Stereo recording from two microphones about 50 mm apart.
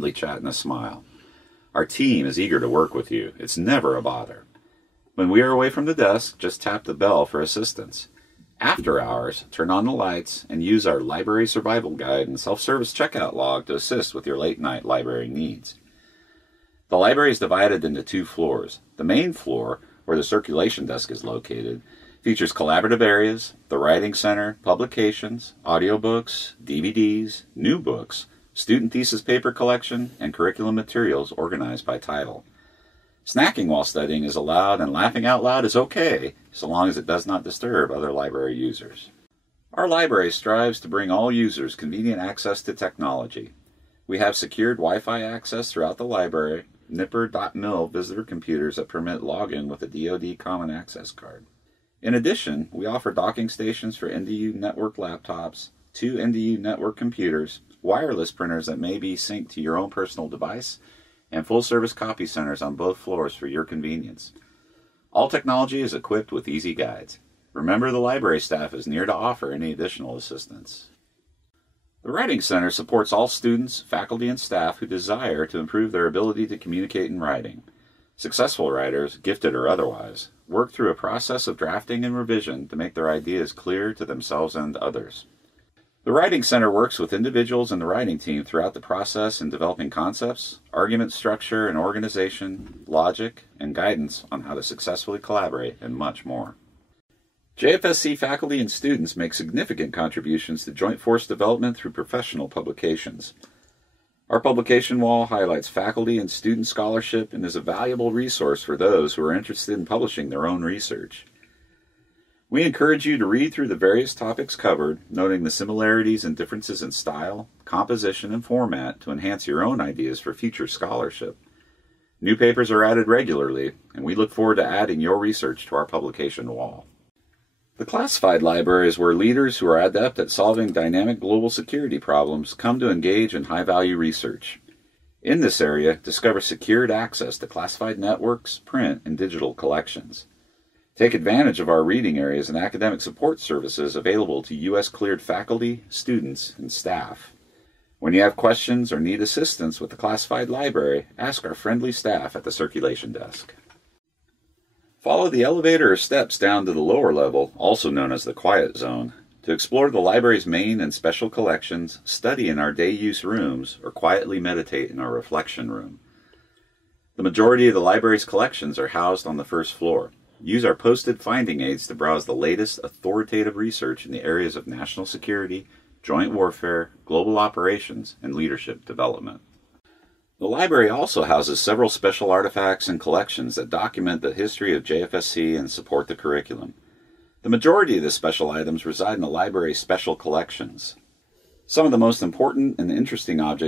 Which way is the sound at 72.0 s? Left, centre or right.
Left.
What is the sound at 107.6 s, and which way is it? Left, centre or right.
Speech, left.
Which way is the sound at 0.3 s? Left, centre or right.
Left.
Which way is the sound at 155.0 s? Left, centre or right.
Left.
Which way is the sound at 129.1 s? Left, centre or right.
Left.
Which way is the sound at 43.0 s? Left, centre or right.
Left.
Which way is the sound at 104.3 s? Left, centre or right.
Left.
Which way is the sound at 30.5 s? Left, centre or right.
Left.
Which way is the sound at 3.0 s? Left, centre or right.
Left.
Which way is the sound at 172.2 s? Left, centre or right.
Left.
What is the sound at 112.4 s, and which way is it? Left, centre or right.
Speech, left.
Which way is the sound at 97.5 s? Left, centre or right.
Left.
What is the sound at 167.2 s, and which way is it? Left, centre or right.
Speech, left.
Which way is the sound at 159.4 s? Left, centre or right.
Left.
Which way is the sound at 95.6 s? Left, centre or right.
Centre.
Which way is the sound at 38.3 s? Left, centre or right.
Centre.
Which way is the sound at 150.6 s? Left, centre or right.
Left.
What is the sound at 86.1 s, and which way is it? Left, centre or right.
Speech, left.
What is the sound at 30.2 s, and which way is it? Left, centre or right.
Speech, centre.